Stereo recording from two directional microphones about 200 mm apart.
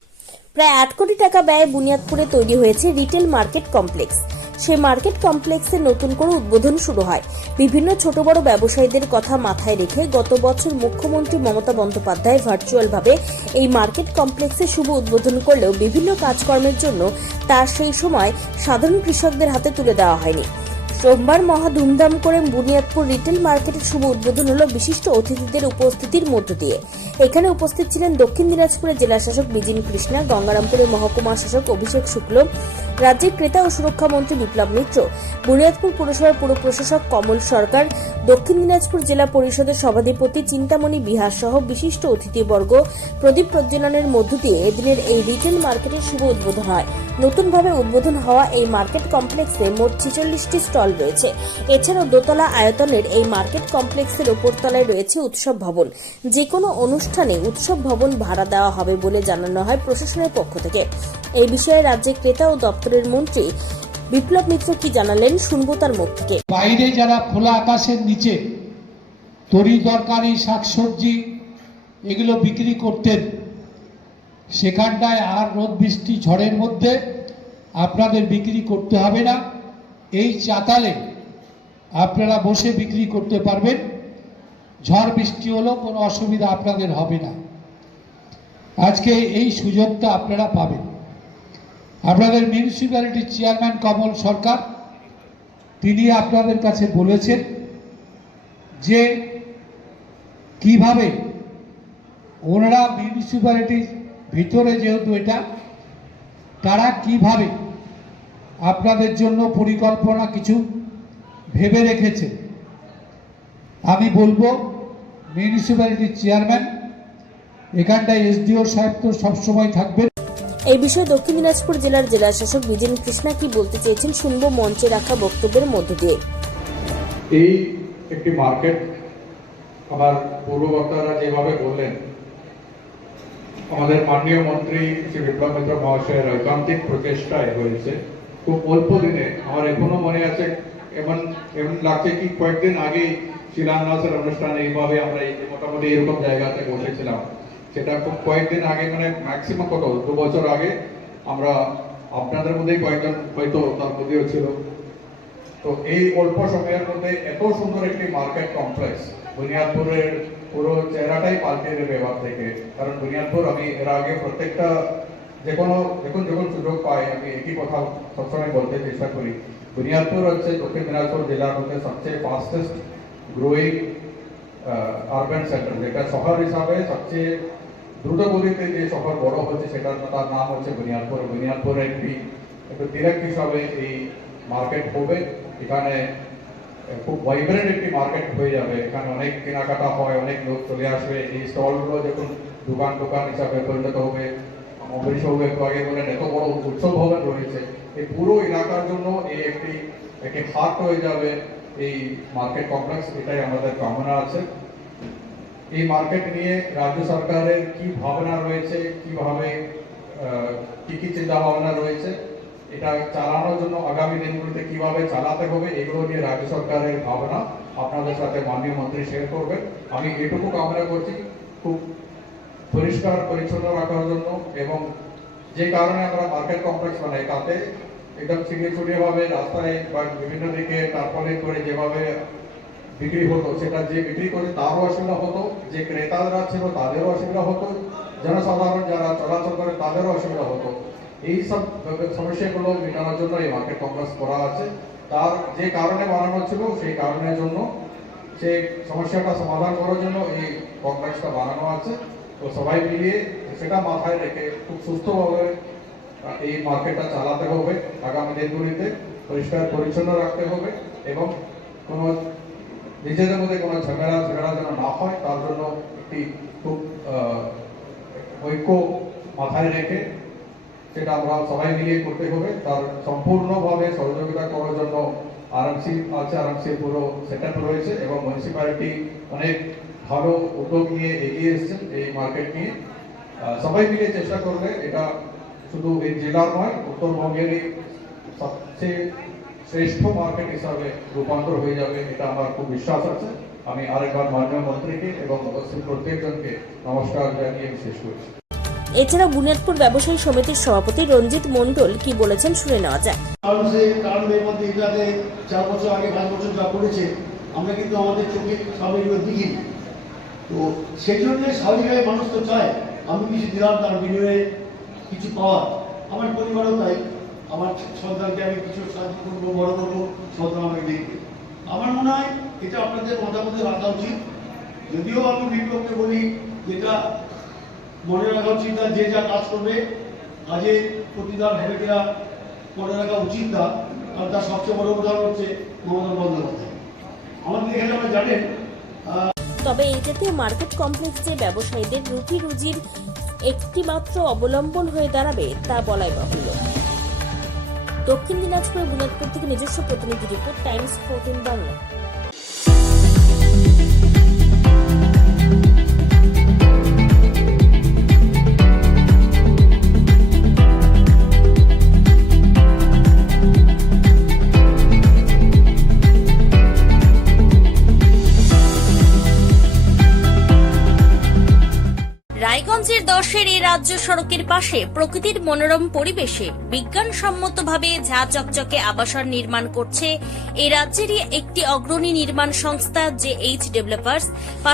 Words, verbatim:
প্রায় আট কোটি টাকা ব্যয়ে বুনিয়াদপুরে তৈরি হয়েছে রিটেল মার্কেট কমপ্লেক্স। সেই মার্কেট কমপ্লেক্সে নতুন করে উদ্বোধন শুরু হয়। বিভিন্ন ছোট বড় ব্যবসায়ীদের কথা মাথায় রেখে গত বছর মুখ্যমন্ত্রী মমতা বন্দ্যোপাধ্যায় ভার্চুয়ালভাবে এই মার্কেট কমপ্লেক্সে শুভ উদ্বোধন করলেও বিভিন্ন কাজকর্মের জন্য তা সেই সময় সাধারণ কৃষকদের হাতে তুলে দেওয়া হয়নি। সোমবার মহা ধুমধাম করে বুনিয়াদপুর রিটেল মার্কেটের শুভ উদ্বোধন হলো বিশিষ্ট অতিথিদের উপস্থিতির মধ্য দিয়ে। এখানে উপস্থিত ছিলেন দক্ষিণ দিনাজপুরের জেলা শাসক বিজিন কৃষ্ণা, গঙ্গারামপুরের মহকুমা শাসক অভিষেক শুক্ল, রাজ্যের ক্রেতা ও সুরক্ষা মন্ত্রী বিপ্লব মিত্র, বুনিয়াদপুর পুরসভার পুর প্রশাসক কমল সরকার, দক্ষিণ দিনাজপুর জেলা পরিষদের সভাধিপতি চিন্তামণি বিহার সহ বিশিষ্ট অতিথিবর্গ। প্রদীপ প্রজ্বলনের মধ্য দিয়ে এদিনের এই রিটেল মার্কেটের শুভ উদ্বোধন হয়। নতুনভাবে উদ্বোধন হওয়া এই মার্কেট কমপ্লেক্সে মোট ছেচল্লিশটি স্টল রয়েছে। এছাড়াও দোতলা আয়তনের এই মার্কেট কমপ্লেক্সের ওপর তলায় রয়েছে উৎসব ভবন। যে কোনো অনুষ্ঠানে উৎসব ভবন ভাড়া দেওয়া হবে বলে জানানো হয় প্রশাসনের পক্ষ থেকে। এই বিষয়ে রাজ্যের ক্রেতা ও দপ্তরের মন্ত্রী বিপ্লব মিত্র কি জানালেন শুনবো তার মুখ থেকে। বাইরে যারা খোলা আকাশের নিচে তরি তরকারি শাকসবজি এগুলো বিক্রি করতেন, সেখানটায় আর রোদ বৃষ্টি ঝড়ের মধ্যে আপনাদের বিক্রি করতে হবে না। এই চাতালে আপনারা বসে বিক্রি করতে পারবেন। ঝড় বৃষ্টি হলেও কোনো অসুবিধা আপনাদের হবে না। আজকে এই সুযোগটা আপনারা পাবেন। আপনাদের মিউনিসিপ্যালিটির চেয়ারম্যান কমল সরকার তিনি আপনাদের কাছে বলেছেন যে কিভাবে ওনারা মিউনিসিপ্যালিটির ভিতরে যেহেতু এটা তারা কিভাবে আপনাদের জন্য পরিকল্পনা কিছু ভেবে রেখেছে। আমি বলবো মিউনিসিপ্যালিটির চেয়ারম্যান এখানটায় এসডিও সাহেব তো সবসময় থাকবেন। এই বিষয়ে দক্ষিণ দিনাজপুর জেলার জেলা শাসক বিজেন কৃষ্ণা কি বলতে চেয়েছেন শুনবো মঞ্চে রাখা বক্তব্যের মধ্য দিয়ে। এই একটি মার্কেট আমার পূর্ববক্তারা যেভাবে বললেন, আমাদের মাননীয় মন্ত্রী শ্রী বিপ্লব মিত্র মহাশয়ের ঐকান্তিক প্রচেষ্টায় হয়েছে। খুব অল্প দিনে আমার এখনো মনে আছে, এমন এমন লাগছে কি কয়েকদিন আগে শিলান্যাসের অনুষ্ঠানে এইভাবে আমরা মোটামুটি এরকম জায়গাতে বসেছিলাম। সেটা খুব কয়েকদিন আগে, মানে ম্যাক্সিমাম কত দু বছর আগে আমরা আপনাদের মধ্যেই কয়েকজন হয়তো তার মধ্যেও ছিল। তো এই অল্প সময়ের মধ্যে এত সুন্দর একটি মার্কেট কমপ্লেক্স বুনিয়াদপুরের পুরো চেহারাটাই পাল্টে দেবে এবার থেকে। কারণ বুনিয়াদপুর আমি এর আগে প্রত্যেকটা যে কোনো যখন যখন সুযোগ পাই আমি একই কথা সবসময় বলতে চেষ্টা করি, বুনিয়াদপুর হচ্ছে দক্ষিণ দিনাজপুর জেলার মধ্যে সবচেয়ে ফাস্টেস্ট গ্রোয়িং আরবান সেন্টার, যেটা শহর হিসাবে সবচেয়ে দ্রুত গতিতে যে শহর বড় হচ্ছে সেটার তার নাম হচ্ছে বুনিয়াদপুর। বুনিয়াদপুরের একটি একটু ডিরেক্ট হিসাবে এই মার্কেট হবে। এখানে খুব ভাইব্রেন্ট একটি মার্কেট হয়ে যাবে। এখানে অনেক কেনাকাটা হয়, অনেক লোক চলে আসবে। এই স্টলগুলো যখন দোকান দোকান হিসাবে পরিণত হবে, অমৃত হবে, একটু আগে বলেন এত বড় উৎসব ভবন রয়েছে, এই পুরো এলাকার জন্য এই একটি একটি হাট হয়ে যাবে এই মার্কেট কমপ্লেক্স। এটাই আমাদের কামনা আছে। এই মার্কেট নিয়ে রাজ্য সরকারের কি ভাবনা রয়েছে, কিভাবে কি কি চিন্তা ভাবনা রয়েছে, এটা চালানোর জন্য আগামী দিনগুলোতে কিভাবে চালাতে হবে, এগুলো নিয়ে রাজ্য সরকারের ভাবনা আপনাদের সাথে মাননীয় মন্ত্রী শেয়ার করবেন। আমি এটুকু কামনা করছি খুব পরিষ্কার পরিচ্ছন্ন রাখার জন্য, এবং যে কারণে আমরা মার্কেট কমপ্লেক্স বানাই তাতে একদম ছিটিয়ে ছড়িয়েভাবে রাস্তায় বা বিভিন্ন দিকে টার্পলিন করে যেভাবে বিক্রি হতো, সেটা যে বিক্রি করে তারও অসুবিধা হতো, যে ক্রেতারা ছিল তাদেরও অসুবিধা হতো, জনসাধারণ যারা চলাচল করে তাদেরও অসুবিধা হতো। এই সব সমস্যাগুলো মেটানোর জন্য এই মার্কেট কমপ্লেক্স করা আছে। তার যে কারণে বানানো ছিল সেই কারণের জন্য, সেই সমস্যাটা সমাধান করার জন্য এই কমপ্লেক্সটা বানানো আছে। তো সবাই মিলিয়ে সেটা মাথায় রেখে খুব সুস্থভাবে এই মার্কেটটা চালাতে হবে। আগামী দিনগুলিতে পরিষ্কার পরিচ্ছন্ন রাখতে হবে এবং কোনো নিজেদের মধ্যে কোনো ঝামেলা ঝগড়া যেন না হয়, তার জন্য একটি খুব ঐক্য মাথায় রেখে সেটা আমরা সবাই মিলিয়ে করতে হবে। তার সম্পূর্ণভাবে সহযোগিতা করার জন্য আরএমসি আছে, আরএমসি পুরো সেটআপ রয়েছে এবং মিউনিসিপ্যালিটি অনেক ভালো উদ্যোগ নিয়ে এগিয়ে এসেছেন এই মার্কেট নিয়ে। সবাই মিলে চেষ্টা করবে, এটা শুধু এই জেলার নয়, উত্তরবঙ্গেরই সবচেয়ে শ্রেষ্ঠ মার্কেট হিসাবে রূপান্তর হয়ে যাবে, এটা আমার খুব বিশ্বাস আছে। আমি আরেকবার মাননীয় মন্ত্রীকে এবং প্রত্যেকজনকে নমস্কার জানিয়ে শেষ করছি। এছাড়া বুনিয়াদপুর ব্যবসায়ী সমিতির সভাপতি রঞ্জিত মন্ডল কি বলেছেন শুনে নেওয়া যায়। চার বছর আগে পাঁচ বছর যা করেছে আমরা কিন্তু আমাদের চোখে সামনে দেখিনি, তো সেই জন্য স্বাভাবিকভাবে মানুষ তো চায় আমি কিছু দিলাম তার বিনিময়ে কিছু পাওয়ার। আমার পরিবারও তাই, আমার সন্তানকে আমি কিছু সাহায্য করবো, বড় করবো, সন্তান আমাকে দেখবে। আমার মনে হয় এটা আপনাদের মতামতে রাখা উচিত। যদিও আমি বিপ্লবকে বলি যেটা মনে রাখা উচিত না, যে যা কাজ করবে কাজে প্রতিদান হবে কিনা মনে রাখা উচিত না। আর তার সবচেয়ে বড় উদাহরণ হচ্ছে মমতা বন্দ্যোপাধ্যায়। আমাদের এখানে আমরা জানেন, তবে এই জাতীয় মার্কেট কমপ্লেক্সে ব্যবসায়ীদের রুটি রুজির একটি মাত্র অবলম্বন হয়ে দাঁড়াবে তা বলাই বাহুল্য। দক্ষিণ দিনাজপুর বুনিয়াদপুর থেকে নিজস্ব প্রতিনিধি রিপোর্ট, টাইমস ফোরটিন বাংলা। রায়গঞ্জের দশের এই রাজ্য সড়কের পাশে প্রকৃতির মনোরম পরিবেশে বিজ্ঞানসম্মতভাবে ঝা চকচকে আবাসন নির্মাণ করছে এই রাজ্যেরই একটি অগ্রণী নির্মাণ সংস্থা জে এইচ ডেভেলপার্স।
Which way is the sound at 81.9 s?
40° right (ahead or behind).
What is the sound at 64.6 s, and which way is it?
A woman's voice, 20° right (ahead or behind).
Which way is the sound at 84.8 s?
40° right (ahead or behind).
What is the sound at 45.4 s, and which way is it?
A woman's voice, 15° right (ahead or behind).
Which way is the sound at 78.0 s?
35° right (ahead or behind).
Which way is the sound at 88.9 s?
40° right (ahead or behind).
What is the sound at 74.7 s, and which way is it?
A man's voice, 35° right (ahead or behind).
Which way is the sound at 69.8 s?
40° right (ahead or behind).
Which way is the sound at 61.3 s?
15° right (ahead or behind).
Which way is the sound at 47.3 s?
15° right (ahead or behind).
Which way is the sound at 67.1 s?
Centre (ahead or behind).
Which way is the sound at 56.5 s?
15° right (ahead or behind).